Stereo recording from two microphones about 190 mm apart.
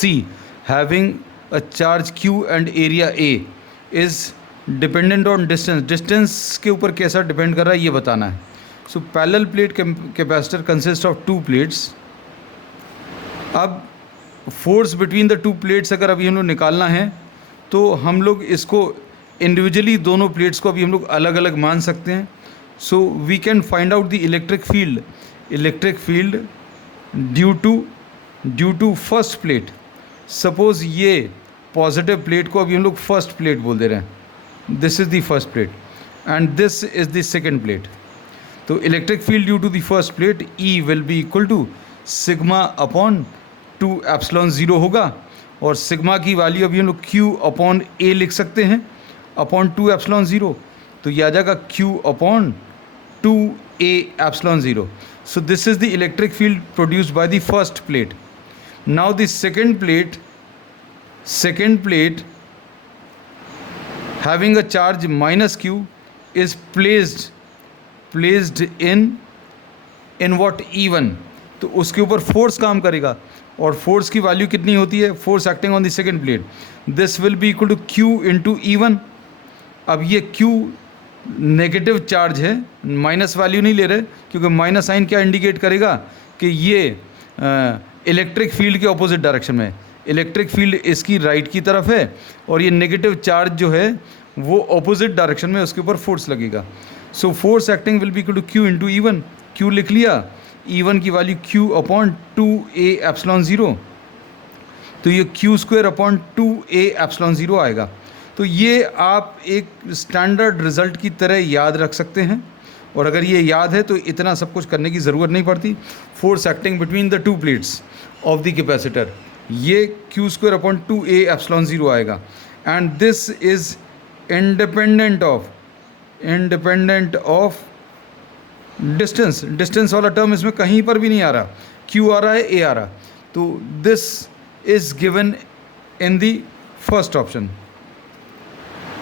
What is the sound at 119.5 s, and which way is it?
A man's voice, 50° left (ahead or behind).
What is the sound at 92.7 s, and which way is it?
Speech, 55° left (ahead or behind).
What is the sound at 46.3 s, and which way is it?
Speech, 55° left (ahead or behind).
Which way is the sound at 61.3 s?
50° left (ahead or behind).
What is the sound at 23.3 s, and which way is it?
A man's voice, 55° left (ahead or behind).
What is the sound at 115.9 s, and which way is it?
A man's voice, 45° left (ahead or behind).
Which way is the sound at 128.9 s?
55° left (ahead or behind).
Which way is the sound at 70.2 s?
50° left (ahead or behind).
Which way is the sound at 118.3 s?
40° left (ahead or behind).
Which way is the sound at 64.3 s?
55° left (ahead or behind).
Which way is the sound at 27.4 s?
50° left (ahead or behind).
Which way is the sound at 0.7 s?
55° left (ahead or behind).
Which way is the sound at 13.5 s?
55° left (ahead or behind).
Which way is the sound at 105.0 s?
50° left (ahead or behind).